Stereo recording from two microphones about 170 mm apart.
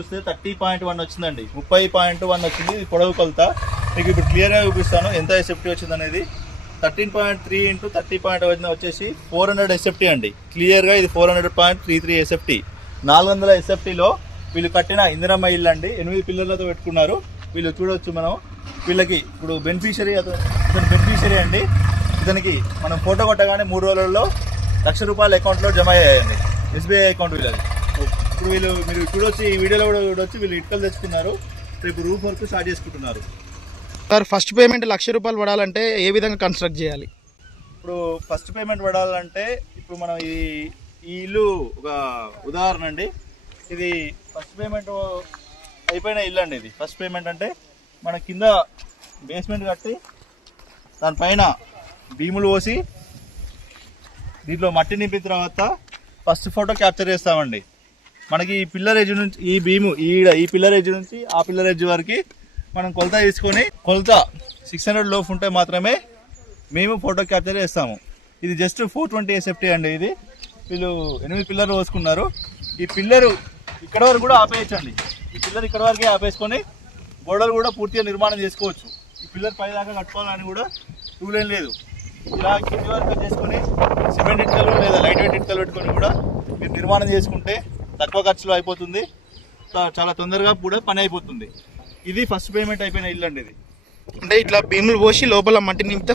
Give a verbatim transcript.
చూస్తే thirty point one వచ్చిందండి, ముప్పై పాయింట్ వన్ వచ్చింది పొడవు కొలత. మీకు ఇప్పుడు క్లియర్గా చూపిస్తాను ఎంత ఎస్ఎఫ్టీ వచ్చింది అనేది. Thirteen point three into thirty point వచ్చేసి ఫోర్ హండ్రెడ్ ఎస్ఎఫ్టీ అండి. క్లియర్గా ఇది four hundred point three three SFT. నాలుగు వందల ఎస్ఎఫ్టీలో వీళ్ళు కట్టిన ఇందిరమ్మ ఇల్లు అండి. ఎనిమిది పిల్లలతో పెట్టుకున్నారు వీళ్ళు. చూడవచ్చు మనం వీళ్ళకి ఇప్పుడు బెనిఫిషరీ ఇతను బెనిఫిషరీ అండి. ఇతనికి మనం ఫోటో కొట్టగానే మూడు రోజులలో లక్ష రూపాయల అకౌంట్లో జమ అయ్యాయండి, ఎస్బీఐ అకౌంట్ వీళ్ళది. ఇప్పుడు వీళ్ళు మీరు చూడొచ్చు, ఈ వీడియోలో కూడా చూడొచ్చు, వీళ్ళు ఇటుకలు తెచ్చుకున్నారు. రేపు రూఫ్ వర్క్ స్టార్ట్ చేసుకుంటున్నారు. సార్ ఫస్ట్ పేమెంట్ లక్ష రూపాయలు పడాలంటే ఏ విధంగా కన్స్ట్రక్ట్ చేయాలి? ఇప్పుడు ఫస్ట్ పేమెంట్ పడాలంటే ఇప్పుడు మనం ఈ ఈ ఇల్లు ఒక ఉదాహరణ అండి. ఇది ఫస్ట్ పేమెంట్ అయిపోయిన ఇల్లు అండి. ఇది ఫస్ట్ పేమెంట్ అంటే మన కింద బేస్మెంట్ కట్టి దానిపైన భీములు పోసి దీంట్లో మట్టి నింపిన తర్వాత ఫస్ట్ ఫోటో క్యాప్చర్ చేస్తామండి. మనకి ఈ పిల్లర్ ఎడ్జ్ నుంచి ఈ భీము ఈ ఈ పిల్లర్ ఎడ్జ్ నుంచి ఆ పిల్లర్ ఎడ్జ్ వరకు మనం కొలత తీసుకొని కొలత సిక్స్ హండ్రెడ్ లోపు ఉంటే మాత్రమే మేము ఫోటో క్యాప్చర్ చేస్తాము. ఇది జస్ట్ ఫోర్ ట్వంటీ ఎస్ఎఫ్టీ అండి. ఇది వీళ్ళు ఎనిమిది పిల్లర్లు పోసుకున్నారు. ఈ పిల్లరు ఇక్కడ వరకు కూడా ఆపేయచ్చండి. ఈ పిల్లర్ ఇక్కడ వరకే ఆపేసుకొని గోడలు కూడా పూర్తిగా నిర్మాణం చేసుకోవచ్చు. ఈ పిల్లర్ పై దాకా కట్టుకోవాలని కూడా రూల్ ఏం లేదు. ఇలా కింది వరకు చేసుకొని సిమెంట్ ఇటుకలు లేదా లైట్ వెయిట్ ఇటుకలు పెట్టుకొని కూడా మీరు నిర్మాణం చేసుకుంటే తక్కువ ఖర్చులో అయిపోతుంది, చాలా తొందరగా కూడా పని అయిపోతుంది. ఇది ఫస్ట్ పేమెంట్ అయిపోయిన ఇల్లు అండి. ఇది అంటే ఇట్లా భీములు పోసి లోపల మట్టి నింపితే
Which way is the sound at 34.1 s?
Centre (ahead or behind).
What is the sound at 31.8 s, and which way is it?
Speech, 80° right.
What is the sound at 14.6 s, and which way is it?
Speech, 15° right (ahead or behind).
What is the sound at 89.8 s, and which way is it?
Speech, 90° left.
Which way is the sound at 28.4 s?
70° right (ahead or behind).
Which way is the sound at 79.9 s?
55° right (ahead or behind).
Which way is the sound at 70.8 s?
90° left.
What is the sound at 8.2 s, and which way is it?
Speech, 10° right (ahead or behind).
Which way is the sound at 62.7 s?
70° left (ahead or behind).